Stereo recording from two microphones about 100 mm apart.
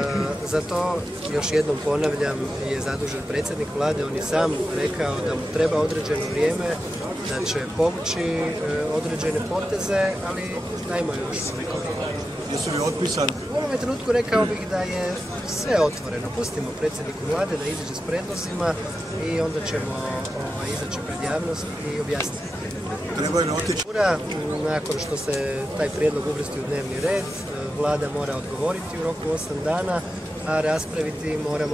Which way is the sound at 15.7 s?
5° right (ahead or behind).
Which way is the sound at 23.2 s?
40° right (ahead or behind).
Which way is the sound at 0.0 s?
5° right (ahead or behind).